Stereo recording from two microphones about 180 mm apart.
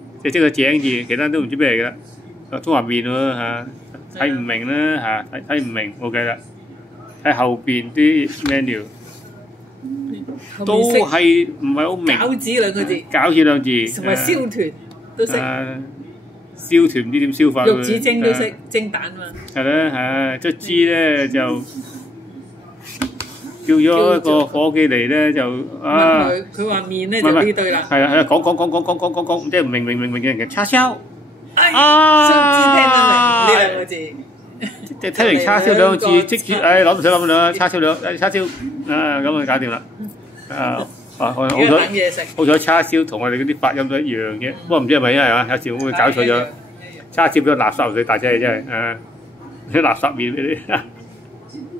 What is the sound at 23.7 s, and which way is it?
Speech, 5° left (ahead or behind).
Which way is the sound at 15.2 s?
5° left (ahead or behind).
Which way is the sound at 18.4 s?
40° right (ahead or behind).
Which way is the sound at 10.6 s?
Centre (ahead or behind).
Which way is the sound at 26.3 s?
50° right (ahead or behind).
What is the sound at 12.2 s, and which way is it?
Speech, 50° right (ahead or behind).